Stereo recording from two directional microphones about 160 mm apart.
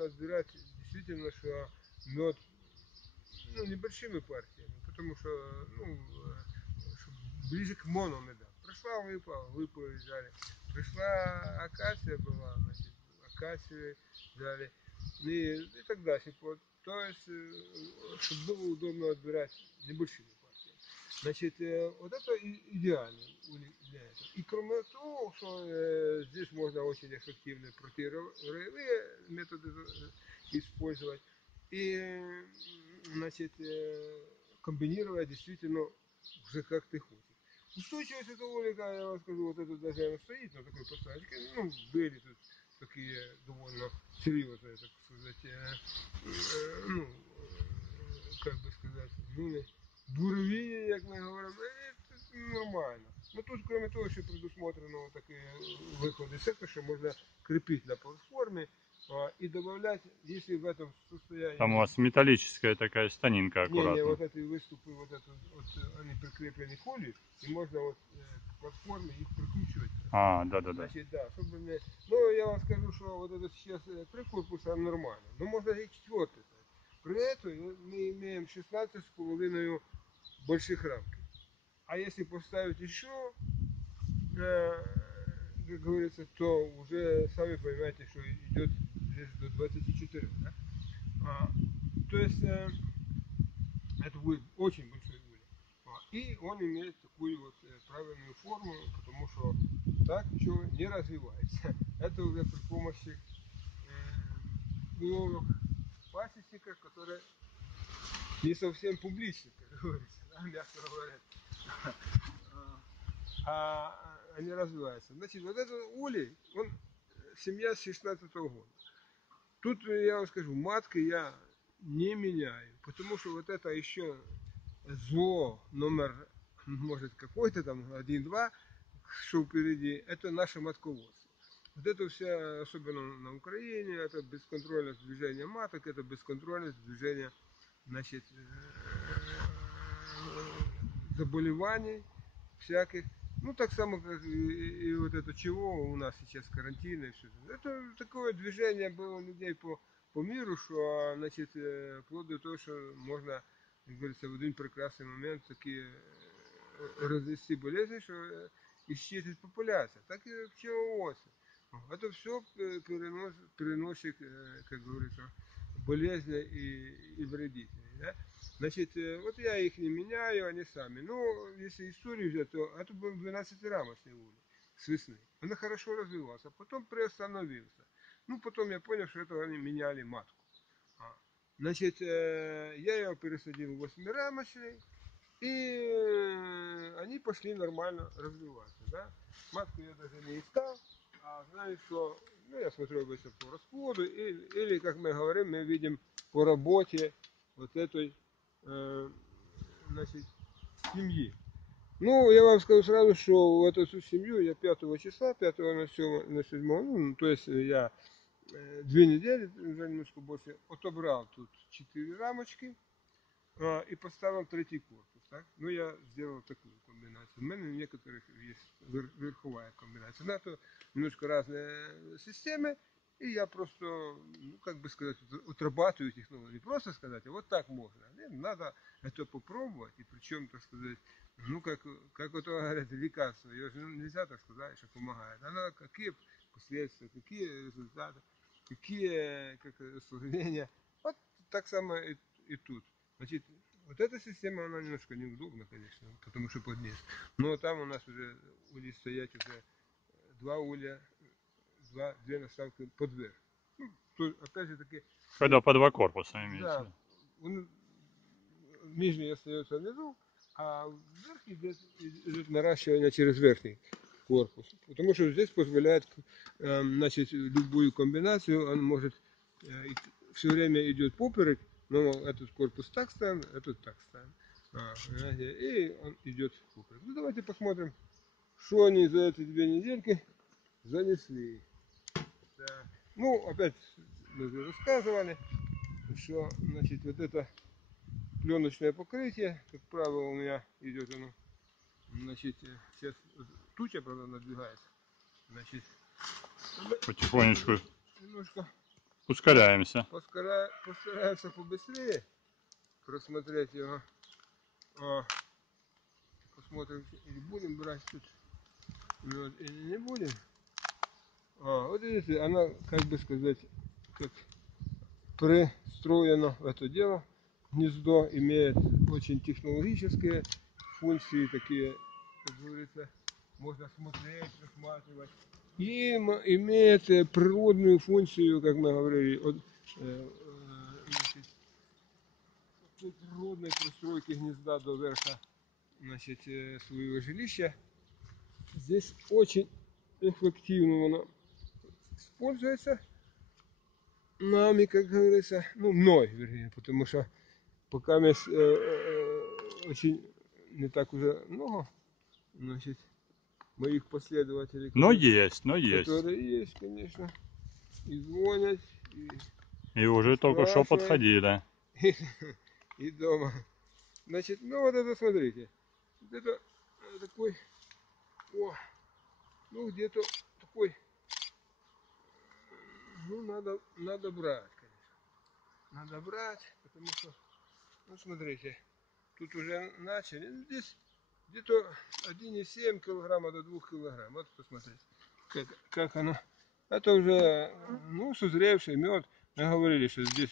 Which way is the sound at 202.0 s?
40° left (ahead or behind).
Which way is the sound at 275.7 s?
30° left (ahead or behind).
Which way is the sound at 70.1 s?
10° right (ahead or behind).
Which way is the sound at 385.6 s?
40° left (ahead or behind).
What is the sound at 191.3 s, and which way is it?
Speech, 15° left (ahead or behind).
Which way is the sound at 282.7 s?
20° left (ahead or behind).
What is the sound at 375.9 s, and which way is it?
Speech, 10° left (ahead or behind).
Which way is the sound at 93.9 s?
5° left (ahead or behind).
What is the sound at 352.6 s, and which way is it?
Speech, 10° left (ahead or behind).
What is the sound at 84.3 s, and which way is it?
A man's voice, 5° left (ahead or behind).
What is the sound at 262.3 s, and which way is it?
Speech, 55° left (ahead or behind).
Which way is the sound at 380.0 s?
20° left (ahead or behind).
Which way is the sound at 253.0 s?
10° left (ahead or behind).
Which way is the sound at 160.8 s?
5° left (ahead or behind).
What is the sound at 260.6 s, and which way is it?
Speech, 40° left (ahead or behind).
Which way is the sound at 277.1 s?
30° left (ahead or behind).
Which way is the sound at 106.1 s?
10° left (ahead or behind).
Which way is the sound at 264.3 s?
40° left (ahead or behind).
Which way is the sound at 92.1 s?
10° left (ahead or behind).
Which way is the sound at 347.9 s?
20° left (ahead or behind).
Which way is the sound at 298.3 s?
20° left (ahead or behind).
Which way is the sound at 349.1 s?
20° left (ahead or behind).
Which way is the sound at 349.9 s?
20° left (ahead or behind).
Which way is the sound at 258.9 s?
30° left (ahead or behind).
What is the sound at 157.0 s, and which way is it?
Speech, 10° left (ahead or behind).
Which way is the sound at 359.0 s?
Centre (ahead or behind).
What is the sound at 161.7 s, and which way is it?
Speech, 5° left (ahead or behind).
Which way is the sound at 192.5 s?
30° left (ahead or behind).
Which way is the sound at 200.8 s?
25° left (ahead or behind).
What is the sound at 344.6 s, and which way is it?
Speech, 65° left (ahead or behind).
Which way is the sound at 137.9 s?
10° left (ahead or behind).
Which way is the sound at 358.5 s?
25° left (ahead or behind).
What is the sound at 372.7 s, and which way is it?
Speech, 10° left (ahead or behind).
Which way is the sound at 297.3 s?
30° left (ahead or behind).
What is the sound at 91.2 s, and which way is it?
Speech, 10° left (ahead or behind).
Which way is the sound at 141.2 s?
10° left (ahead or behind).